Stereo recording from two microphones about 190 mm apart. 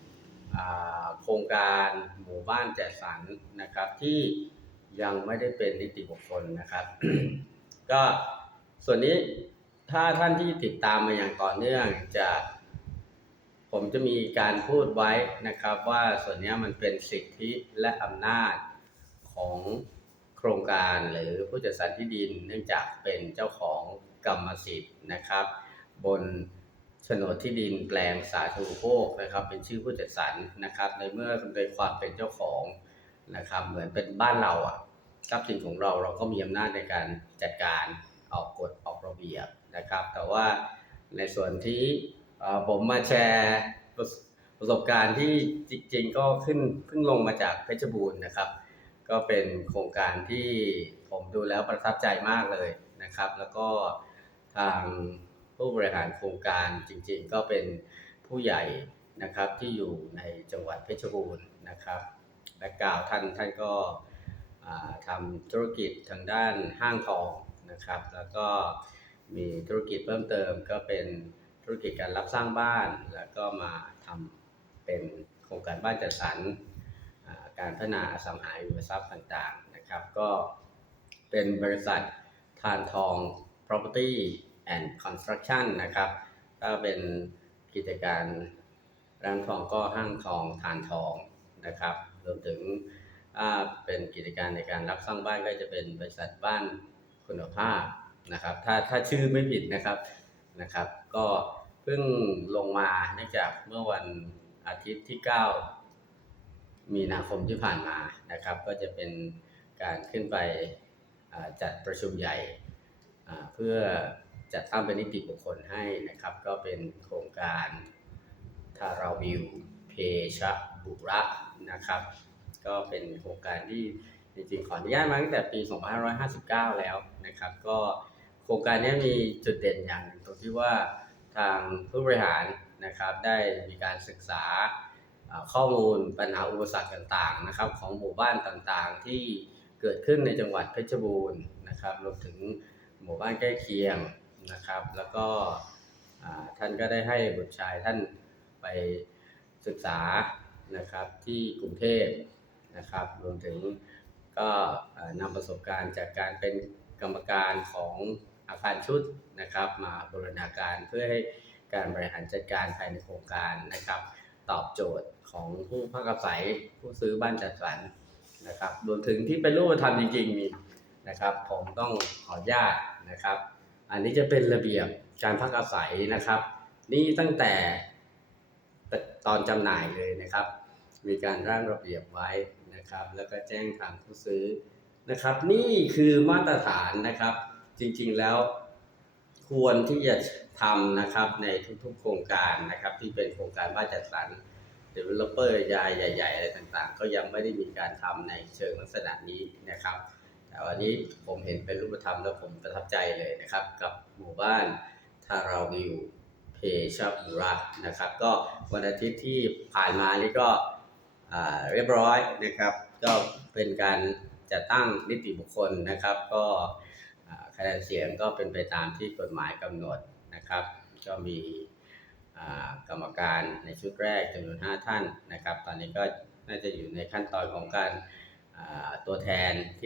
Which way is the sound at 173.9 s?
15° right (ahead or behind).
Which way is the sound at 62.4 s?
10° right (ahead or behind).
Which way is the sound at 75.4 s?
10° right (ahead or behind).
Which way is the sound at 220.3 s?
10° right (ahead or behind).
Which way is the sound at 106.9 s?
10° right (ahead or behind).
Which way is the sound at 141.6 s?
10° right (ahead or behind).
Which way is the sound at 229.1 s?
10° right (ahead or behind).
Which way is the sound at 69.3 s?
10° right (ahead or behind).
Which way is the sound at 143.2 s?
10° right (ahead or behind).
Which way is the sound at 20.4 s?
10° right (ahead or behind).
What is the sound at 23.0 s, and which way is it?
Speech, 10° right (ahead or behind).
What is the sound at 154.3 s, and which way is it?
Speech, 10° right (ahead or behind).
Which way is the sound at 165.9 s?
10° right (ahead or behind).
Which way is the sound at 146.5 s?
10° right (ahead or behind).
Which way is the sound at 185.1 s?
15° right (ahead or behind).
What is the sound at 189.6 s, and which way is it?
A man's voice, 15° right (ahead or behind).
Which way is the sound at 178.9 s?
15° right (ahead or behind).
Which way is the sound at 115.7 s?
10° right (ahead or behind).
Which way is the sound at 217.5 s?
10° right (ahead or behind).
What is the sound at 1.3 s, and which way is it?
Speech, 10° right (ahead or behind).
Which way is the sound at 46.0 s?
10° right (ahead or behind).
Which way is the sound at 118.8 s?
10° right (ahead or behind).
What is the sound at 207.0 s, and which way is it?
Speech, 15° right (ahead or behind).